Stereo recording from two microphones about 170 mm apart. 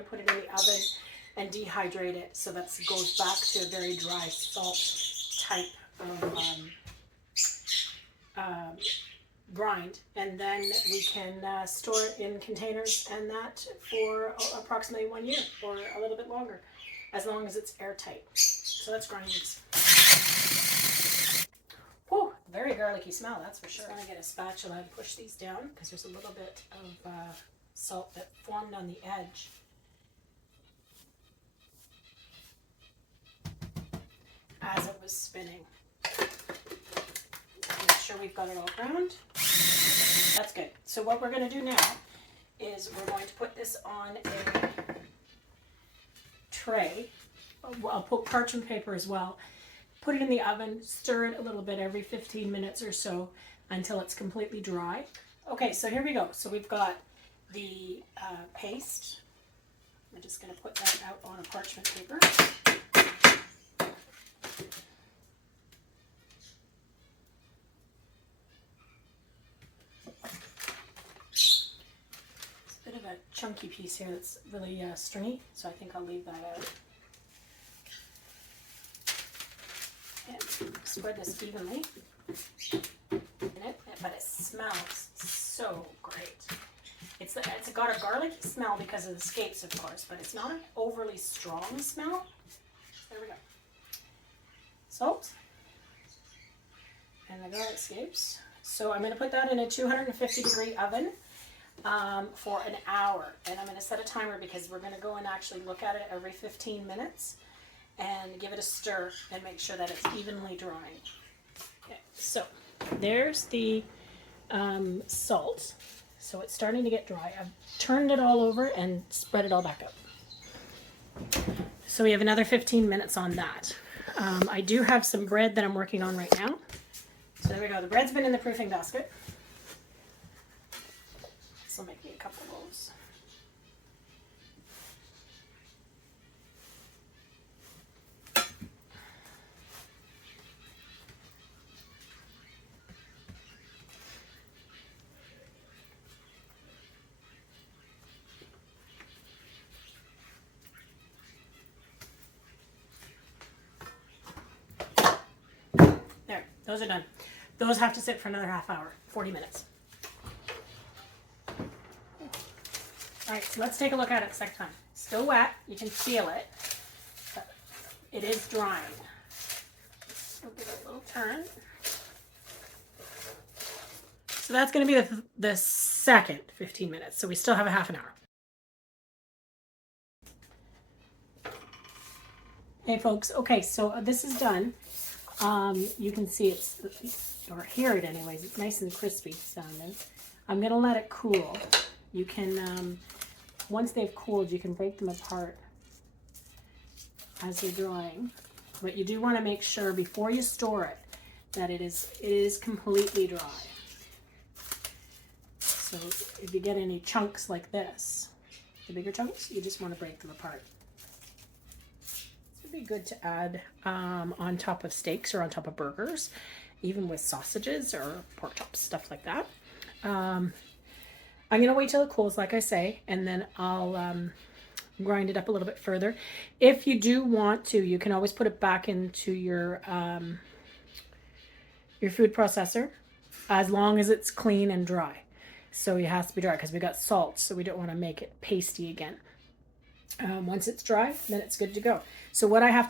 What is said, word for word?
put it in the oven and dehydrate it so that it goes back to a very dry salt type of um, uh, grind, and then we can uh, store it in containers and that for approximately one year or a little bit longer, as long as it's airtight. So let's grind these. Whew, very garlicky smell, that's for sure. I'm going to get a spatula and push these down because there's a little bit of uh, salt that formed on the edge. As it was spinning. Make sure we've got it all ground. That's good. So what we're going to do now is we're going to put this on a tray. I'll put parchment paper as well. Put it in the oven, stir it a little bit every fifteen minutes or so until it's completely dry. Okay, so here we go. So we've got the uh, paste. I'm just going to put that out on a parchment paper. Chunky piece here that's really uh, stringy, so I think I'll leave that out. And spread this evenly in it, but it smells so great. It's it's got a garlicky smell because of the scapes, of course, but it's not an overly strong smell. There we go. Salt and the garlic scapes. So I'm going to put that in a two hundred fifty degree oven. Um, for an hour, and I'm going to set a timer because we're going to go and actually look at it every fifteen minutes and give it a stir and make sure that it's evenly drying. Okay, so there's the um, salt. So it's starting to get dry. I've turned it all over and spread it all back up. So we have another fifteen minutes on that. Um, I do have some bread that I'm working on right now. So there we go. The bread's been in the proofing basket. This will make me a couple loaves. There, those are done. Those have to sit for another half hour, forty minutes. All right, so let's take a look at it a second time. Still wet, you can feel it, but it is drying. We'll give it a little turn. So that's going to be the, the second fifteen minutes, so we still have a half an hour. Hey folks, okay, so this is done. Um, you can see it's, or hear it anyways, it's nice and crispy sounding. I'm going to let it cool. You can, um, once they've cooled, you can break them apart as they're drying. But you do want to make sure before you store it that it is it is completely dry. So if you get any chunks like this, the bigger chunks, you just want to break them apart. This would be good to add um, on top of steaks or on top of burgers, even with sausages or pork chops, stuff like that. Um, I'm going to wait till it cools, like I say, and then I'll um, grind it up a little bit further. If you do want to, you can always put it back into your um, your food processor, as long as it's clean and dry. So it has to be dry because we got salt, so we don't want to make it pasty again. Um, once it's dry, then it's good to go. So what I have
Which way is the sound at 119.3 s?
30° left (ahead or behind).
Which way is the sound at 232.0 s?
5° right (ahead or behind).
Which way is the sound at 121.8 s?
5° right (ahead or behind).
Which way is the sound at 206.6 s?
15° left (ahead or behind).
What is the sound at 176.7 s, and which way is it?
Speech, 10° right (ahead or behind).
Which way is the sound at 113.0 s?
40° left (ahead or behind).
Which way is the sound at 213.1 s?
20° right (ahead or behind).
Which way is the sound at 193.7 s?
15° left (ahead or behind).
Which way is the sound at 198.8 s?
15° left (ahead or behind).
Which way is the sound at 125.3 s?
Centre (ahead or behind).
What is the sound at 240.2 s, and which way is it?
A woman's voice, 20° right (ahead or behind).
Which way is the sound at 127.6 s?
20° left (ahead or behind).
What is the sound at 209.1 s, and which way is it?
Speech, 15° left (ahead or behind).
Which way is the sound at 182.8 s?
20° left (ahead or behind).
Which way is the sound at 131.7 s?
10° left (ahead or behind).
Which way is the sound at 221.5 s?
20° right (ahead or behind).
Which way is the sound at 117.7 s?
25° left (ahead or behind).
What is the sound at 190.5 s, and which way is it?
A woman's voice, 15° left (ahead or behind).